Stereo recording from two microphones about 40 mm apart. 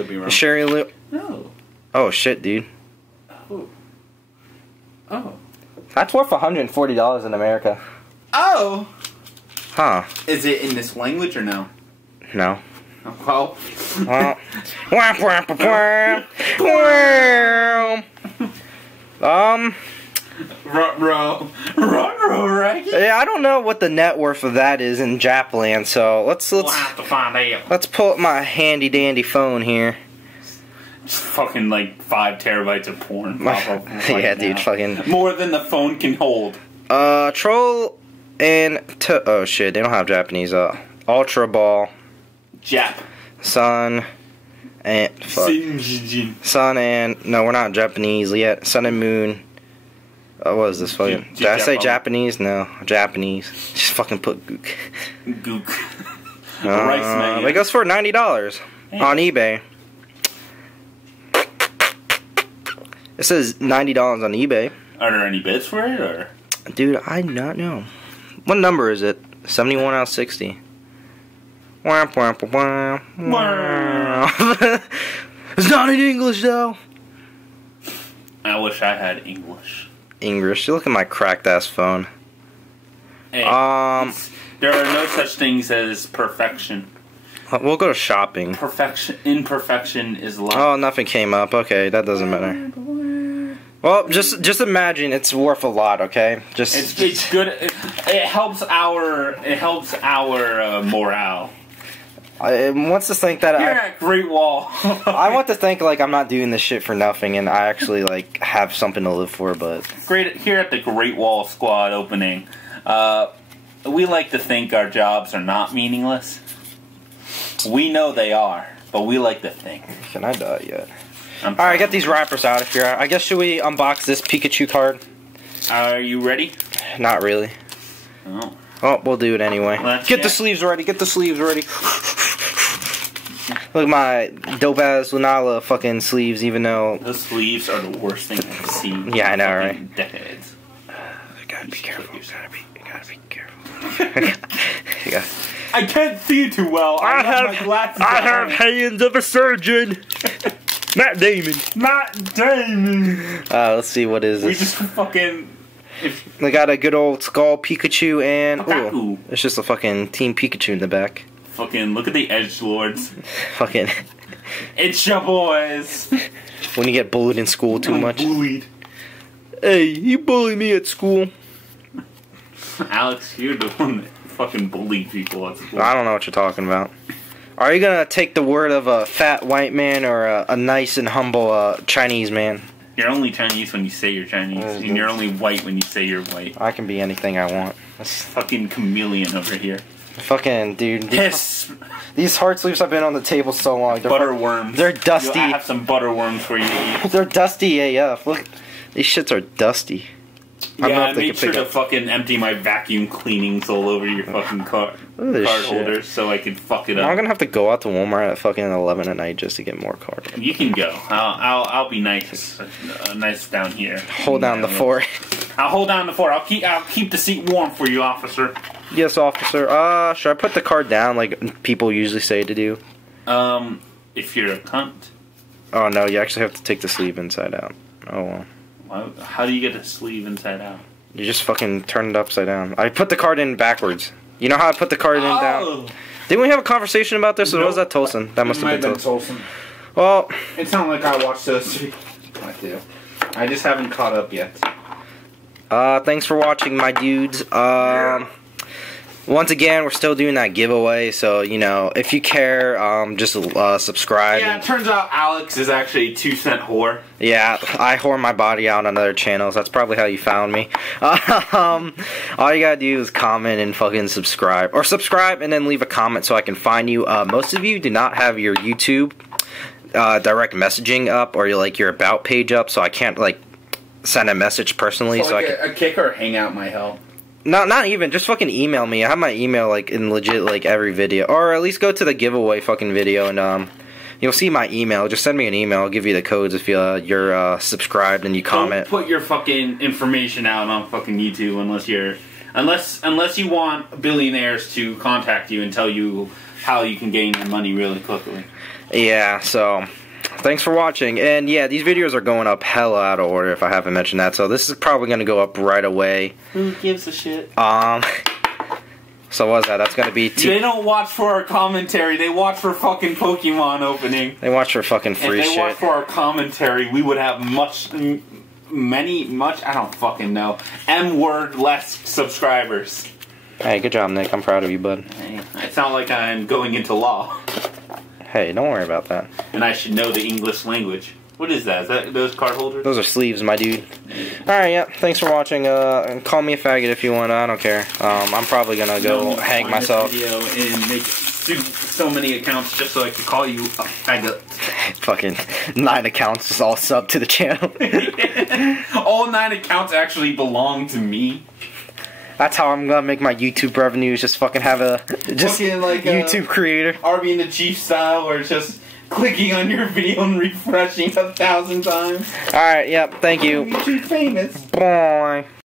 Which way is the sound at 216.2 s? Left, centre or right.
Left.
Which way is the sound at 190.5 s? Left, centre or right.
Right.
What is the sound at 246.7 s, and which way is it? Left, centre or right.
Speech, centre.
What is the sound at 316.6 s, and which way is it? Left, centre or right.
Speech, left.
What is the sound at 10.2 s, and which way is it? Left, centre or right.
Speech, left.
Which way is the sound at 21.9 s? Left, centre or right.
Left.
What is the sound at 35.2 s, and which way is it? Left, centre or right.
Speech, left.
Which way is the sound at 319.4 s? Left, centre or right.
Left.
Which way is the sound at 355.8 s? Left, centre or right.
Left.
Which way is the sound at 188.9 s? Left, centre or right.
Left.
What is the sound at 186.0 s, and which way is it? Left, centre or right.
Speech, left.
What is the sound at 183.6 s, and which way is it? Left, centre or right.
Speech, left.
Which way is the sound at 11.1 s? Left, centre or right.
Left.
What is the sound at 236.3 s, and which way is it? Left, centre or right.
Speech, centre.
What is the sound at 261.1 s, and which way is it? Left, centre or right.
Speech, left.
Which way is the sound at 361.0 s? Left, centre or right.
Left.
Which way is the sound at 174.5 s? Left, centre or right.
Left.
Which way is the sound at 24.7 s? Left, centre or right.
Right.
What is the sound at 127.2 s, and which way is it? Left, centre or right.
Speech, centre.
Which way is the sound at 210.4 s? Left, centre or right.
Centre.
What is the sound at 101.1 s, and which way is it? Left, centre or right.
Speech, left.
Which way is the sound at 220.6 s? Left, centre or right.
Centre.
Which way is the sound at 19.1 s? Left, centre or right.
Centre.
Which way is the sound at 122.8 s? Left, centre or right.
Left.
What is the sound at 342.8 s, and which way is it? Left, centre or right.
Speech, left.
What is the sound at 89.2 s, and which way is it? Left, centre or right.
Speech, left.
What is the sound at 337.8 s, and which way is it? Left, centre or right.
Speech, left.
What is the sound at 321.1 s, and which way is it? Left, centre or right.
Speech, left.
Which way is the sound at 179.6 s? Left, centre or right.
Right.